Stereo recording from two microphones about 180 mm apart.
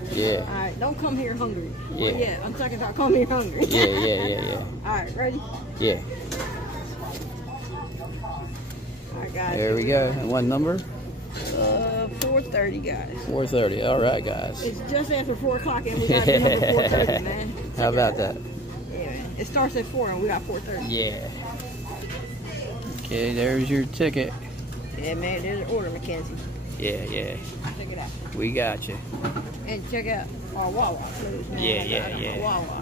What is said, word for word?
Yeah. All right, don't come here hungry. Yeah. Yeah, I'm talking about come here hungry. Yeah, yeah, yeah, yeah. All right, ready? Yeah. All right, guys. There we go. And what number? Uh, four thirty, guys. four thirty. All right, guys. It's just after four o'clock, and we got the number four thirty, man. Check How about that? Yeah, man. It starts at four, and we got four thirty. Yeah. Okay, there's your ticket. Yeah, man. There's an order, Mackenzie. Yeah, yeah. Check it out. We got you. And check out our Wawa clothes, man. Yeah, yeah, yeah. Wawa.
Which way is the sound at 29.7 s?
50° left (ahead or behind).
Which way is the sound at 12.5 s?
75° left (ahead or behind).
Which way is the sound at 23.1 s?
5° right (ahead or behind).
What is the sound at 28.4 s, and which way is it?
Speech, 15° left (ahead or behind).